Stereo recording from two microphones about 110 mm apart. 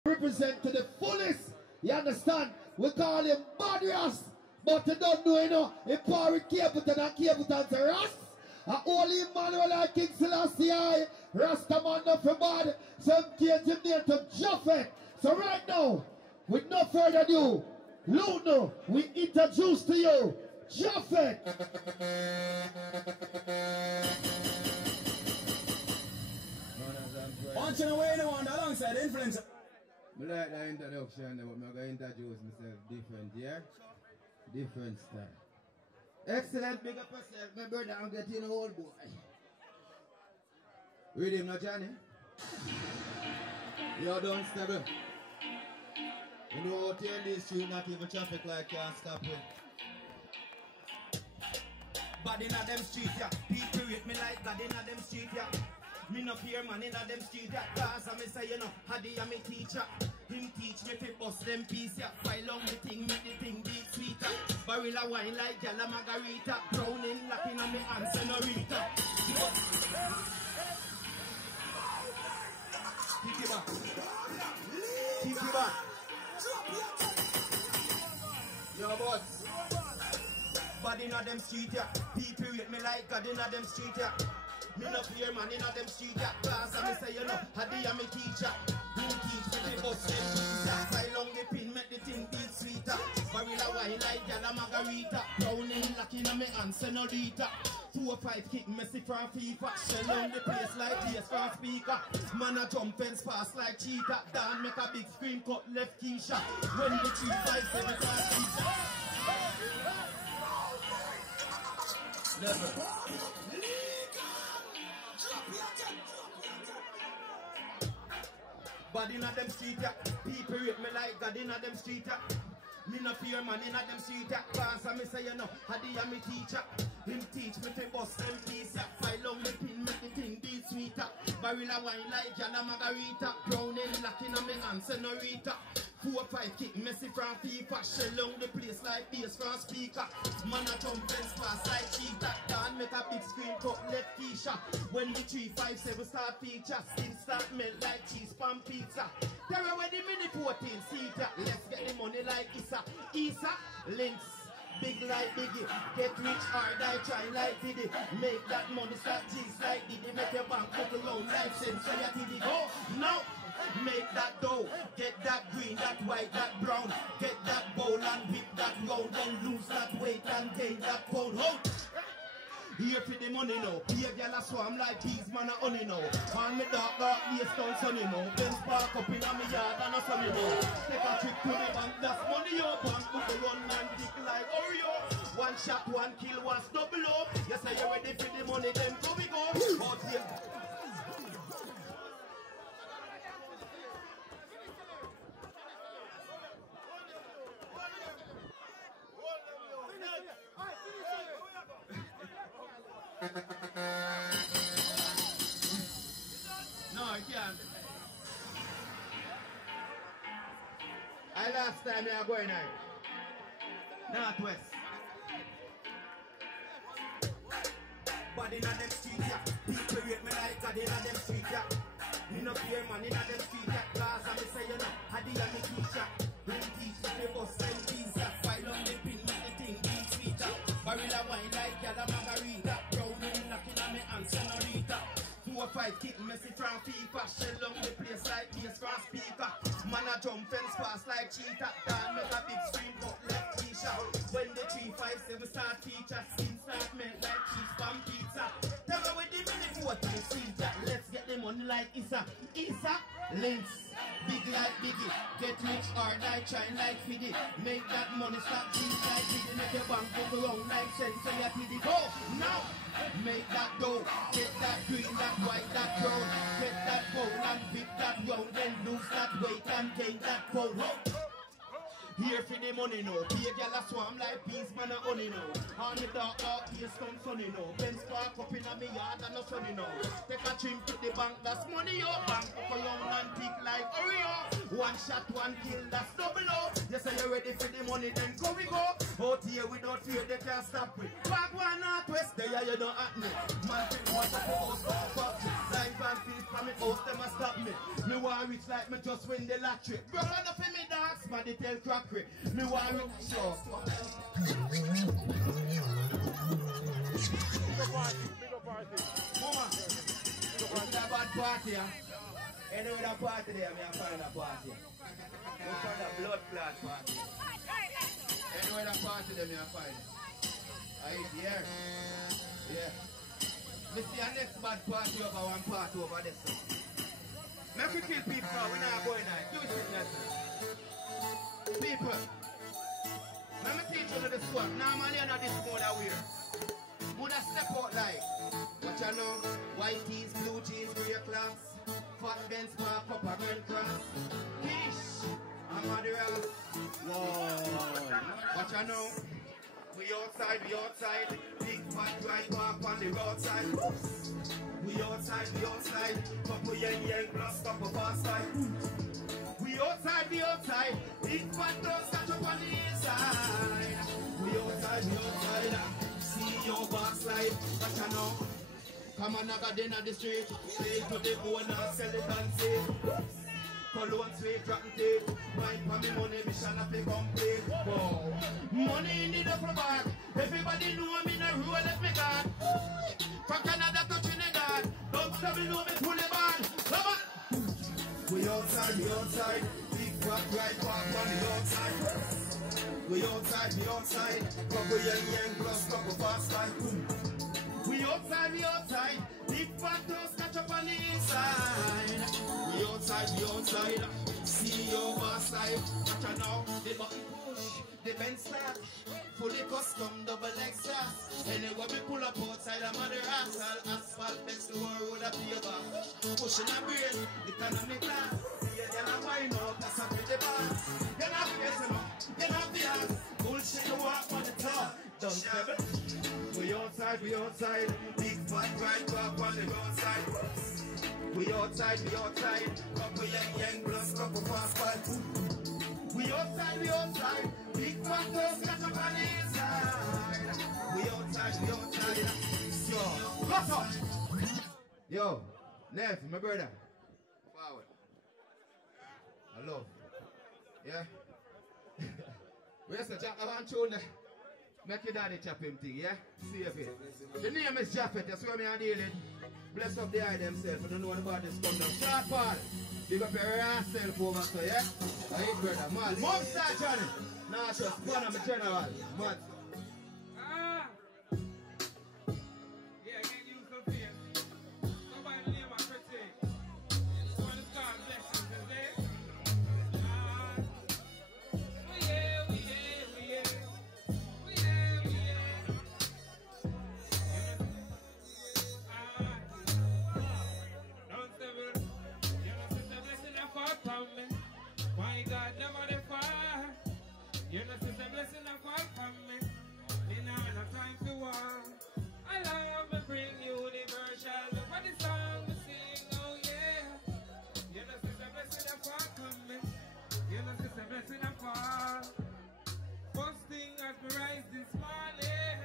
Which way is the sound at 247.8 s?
15° right (ahead or behind).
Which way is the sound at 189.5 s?
30° left (ahead or behind).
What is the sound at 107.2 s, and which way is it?
Music, 40° right (ahead or behind).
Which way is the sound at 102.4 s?
40° right (ahead or behind).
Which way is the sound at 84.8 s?
40° right (ahead or behind).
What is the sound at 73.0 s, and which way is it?
Music, 20° right (ahead or behind).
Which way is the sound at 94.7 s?
40° right (ahead or behind).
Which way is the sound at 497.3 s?
55° right (ahead or behind).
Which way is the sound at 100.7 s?
40° right (ahead or behind).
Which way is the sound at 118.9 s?
25° right (ahead or behind).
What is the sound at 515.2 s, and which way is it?
Music, 40° right (ahead or behind).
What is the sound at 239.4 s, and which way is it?
Speech, 25° right (ahead or behind).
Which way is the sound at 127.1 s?
30° right (ahead or behind).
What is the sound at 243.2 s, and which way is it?
Speech, 30° right (ahead or behind).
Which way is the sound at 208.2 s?
25° right (ahead or behind).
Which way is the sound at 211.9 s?
35° left (ahead or behind).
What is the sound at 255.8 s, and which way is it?
Music, 45° right (ahead or behind).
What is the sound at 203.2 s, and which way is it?
Music, 20° right (ahead or behind).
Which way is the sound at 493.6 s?
50° right (ahead or behind).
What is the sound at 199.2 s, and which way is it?
Chatter, 40° right (ahead or behind).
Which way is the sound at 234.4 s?
15° right (ahead or behind).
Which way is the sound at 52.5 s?
35° right (ahead or behind).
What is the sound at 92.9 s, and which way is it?
Music, 35° right (ahead or behind).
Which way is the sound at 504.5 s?
50° right (ahead or behind).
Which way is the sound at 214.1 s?
35° left (ahead or behind).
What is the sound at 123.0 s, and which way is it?
Music, 30° right (ahead or behind).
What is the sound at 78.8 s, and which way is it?
Speech, 25° right (ahead or behind).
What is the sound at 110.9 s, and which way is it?
Music, 30° right (ahead or behind).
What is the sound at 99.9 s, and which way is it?
Speech, 45° right (ahead or behind).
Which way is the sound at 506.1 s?
55° right (ahead or behind).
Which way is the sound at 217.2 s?
25° right (ahead or behind).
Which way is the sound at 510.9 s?
30° left (ahead or behind).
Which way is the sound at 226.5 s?
25° right (ahead or behind).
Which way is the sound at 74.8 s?
35° right (ahead or behind).